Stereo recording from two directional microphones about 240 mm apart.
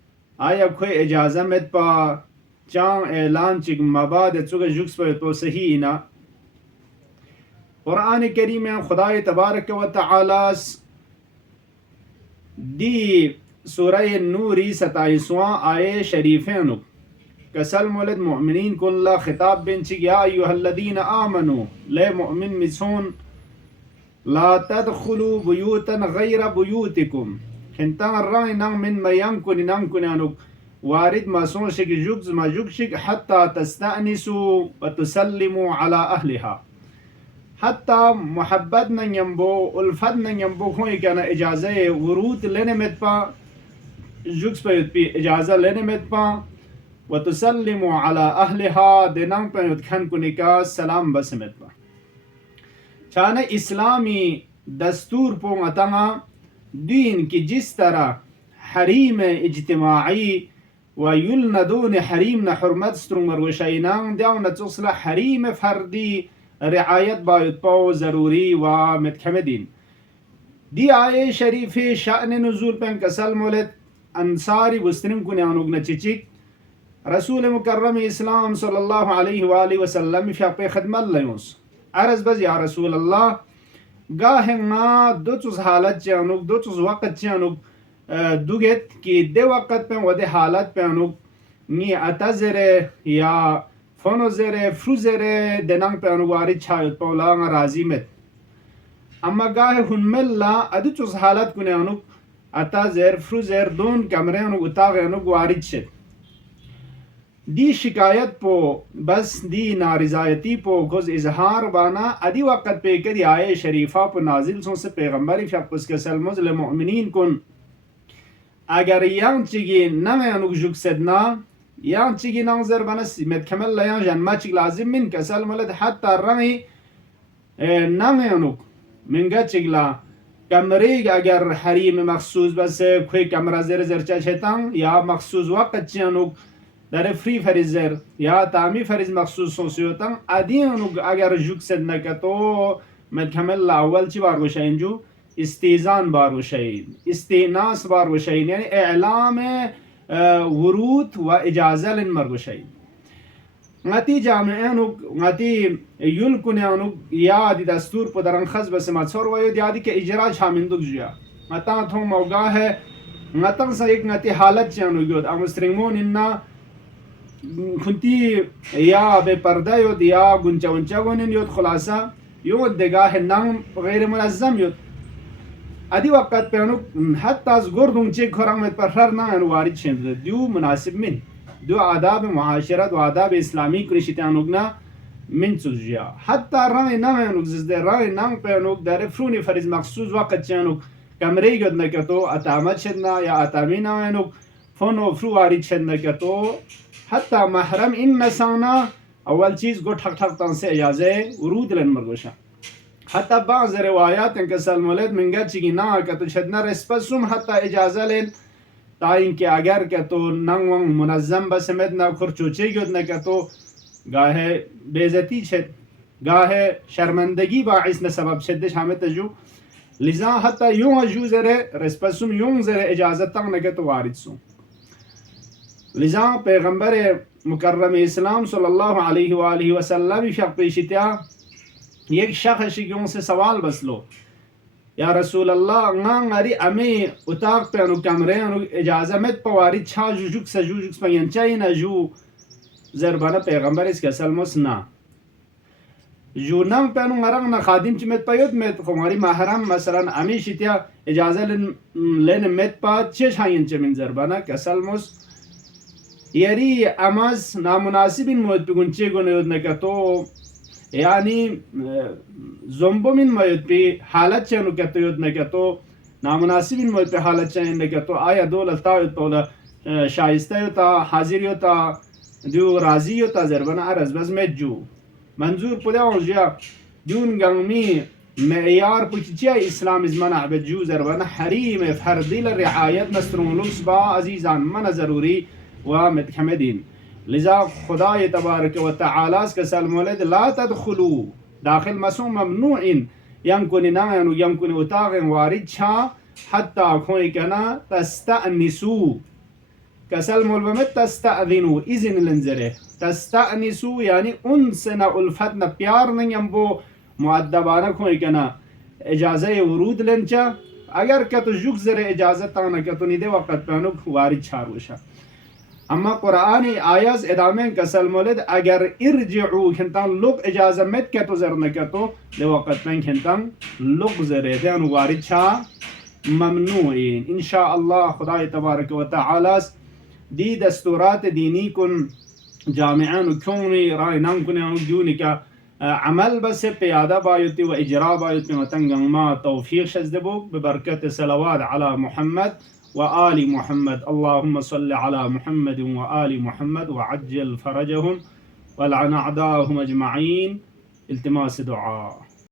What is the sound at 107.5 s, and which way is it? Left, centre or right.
Speech, centre.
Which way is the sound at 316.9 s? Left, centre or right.
Centre.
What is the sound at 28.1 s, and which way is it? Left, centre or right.
Speech, centre.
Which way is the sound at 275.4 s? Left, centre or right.
Centre.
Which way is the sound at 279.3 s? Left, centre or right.
Centre.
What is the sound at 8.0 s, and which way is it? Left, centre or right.
Speech, right.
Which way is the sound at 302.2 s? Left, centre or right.
Right.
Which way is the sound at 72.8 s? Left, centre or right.
Centre.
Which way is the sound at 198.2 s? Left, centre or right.
Right.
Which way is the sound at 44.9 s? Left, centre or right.
Centre.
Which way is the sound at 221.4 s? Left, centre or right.
Centre.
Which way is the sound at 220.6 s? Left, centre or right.
Right.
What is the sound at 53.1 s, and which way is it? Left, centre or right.
A woman's voice, centre.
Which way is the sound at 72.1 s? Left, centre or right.
Right.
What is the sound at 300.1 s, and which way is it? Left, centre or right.
Speech, centre.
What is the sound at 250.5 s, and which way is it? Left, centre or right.
A man's voice, centre.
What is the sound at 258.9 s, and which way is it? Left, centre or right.
Speech, centre.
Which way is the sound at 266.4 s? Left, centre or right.
Centre.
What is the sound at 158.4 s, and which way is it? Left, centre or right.
Speech, centre.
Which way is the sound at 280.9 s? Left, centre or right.
Right.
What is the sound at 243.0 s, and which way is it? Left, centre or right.
A man's voice, right.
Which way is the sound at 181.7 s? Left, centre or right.
Centre.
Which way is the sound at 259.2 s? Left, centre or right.
Right.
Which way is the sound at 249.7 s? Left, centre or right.
Right.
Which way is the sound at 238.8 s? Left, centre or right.
Centre.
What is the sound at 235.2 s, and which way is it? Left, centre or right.
A man's voice, centre.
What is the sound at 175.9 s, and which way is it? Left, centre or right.
Speech, centre.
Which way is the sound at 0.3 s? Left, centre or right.
Centre.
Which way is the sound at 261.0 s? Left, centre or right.
Right.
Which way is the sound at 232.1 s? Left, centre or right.
Centre.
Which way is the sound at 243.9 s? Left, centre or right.
Centre.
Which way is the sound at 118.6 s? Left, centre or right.
Centre.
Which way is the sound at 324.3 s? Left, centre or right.
Right.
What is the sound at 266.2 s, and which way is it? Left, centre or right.
Speech, right.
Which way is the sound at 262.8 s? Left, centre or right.
Centre.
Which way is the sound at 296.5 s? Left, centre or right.
Centre.